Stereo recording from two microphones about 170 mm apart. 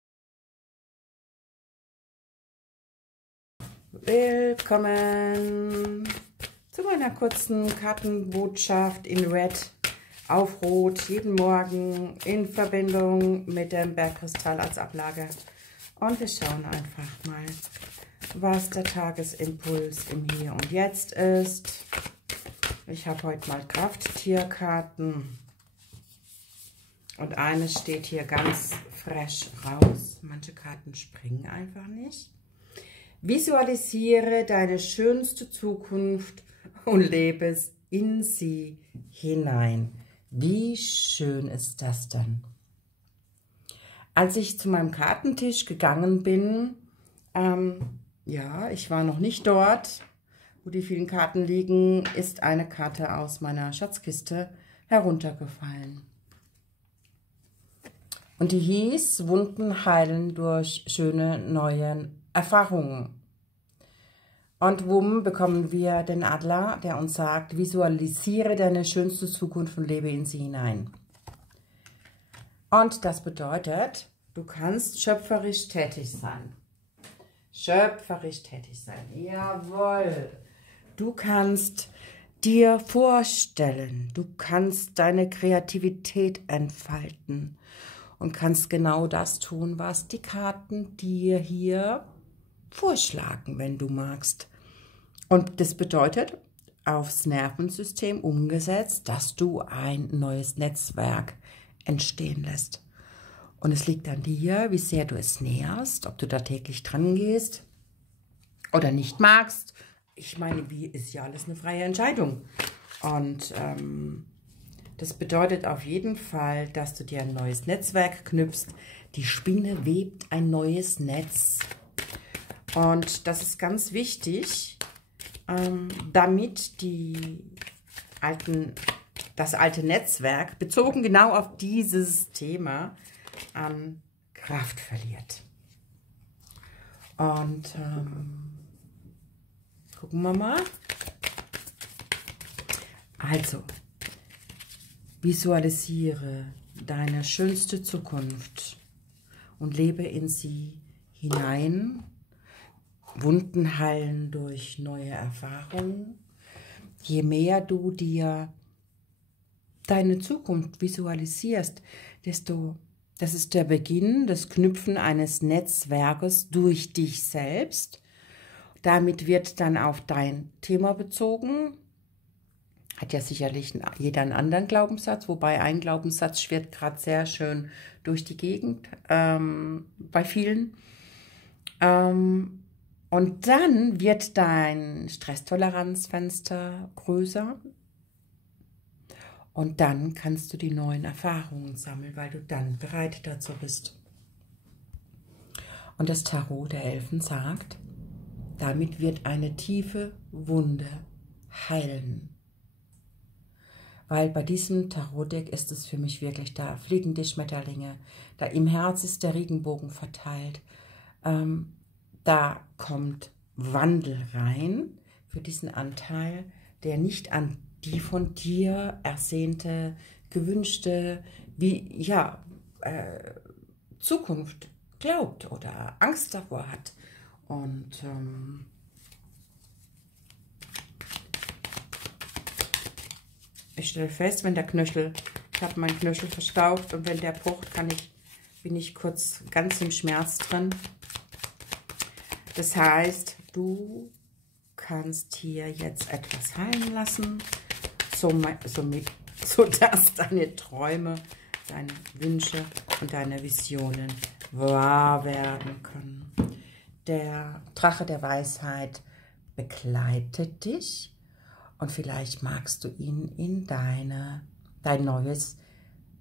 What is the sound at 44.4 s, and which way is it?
A woman's voice, 40° left (ahead or behind).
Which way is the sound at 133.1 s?
45° left (ahead or behind).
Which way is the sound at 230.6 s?
45° left (ahead or behind).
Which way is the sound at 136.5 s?
50° left (ahead or behind).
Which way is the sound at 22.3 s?
60° left (ahead or behind).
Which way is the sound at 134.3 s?
55° left (ahead or behind).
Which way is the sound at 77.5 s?
55° left (ahead or behind).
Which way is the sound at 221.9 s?
45° left (ahead or behind).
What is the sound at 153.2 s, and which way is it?
Speech, 65° left (ahead or behind).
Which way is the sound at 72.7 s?
25° left (ahead or behind).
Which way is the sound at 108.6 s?
75° left (ahead or behind).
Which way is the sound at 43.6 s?
35° left (ahead or behind).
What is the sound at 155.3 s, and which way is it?
Speech, 45° left (ahead or behind).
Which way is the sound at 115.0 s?
55° left (ahead or behind).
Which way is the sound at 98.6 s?
35° left (ahead or behind).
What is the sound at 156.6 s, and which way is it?
Speech, 60° left (ahead or behind).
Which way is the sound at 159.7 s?
70° left (ahead or behind).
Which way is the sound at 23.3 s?
55° left (ahead or behind).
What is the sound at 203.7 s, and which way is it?
Speech, 30° left (ahead or behind).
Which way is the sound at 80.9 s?
45° left (ahead or behind).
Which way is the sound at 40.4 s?
25° left (ahead or behind).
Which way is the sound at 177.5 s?
70° left (ahead or behind).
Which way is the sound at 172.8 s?
60° left (ahead or behind).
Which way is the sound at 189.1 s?
75° left (ahead or behind).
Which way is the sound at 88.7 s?
40° left (ahead or behind).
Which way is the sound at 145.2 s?
70° left (ahead or behind).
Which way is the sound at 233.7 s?
50° left (ahead or behind).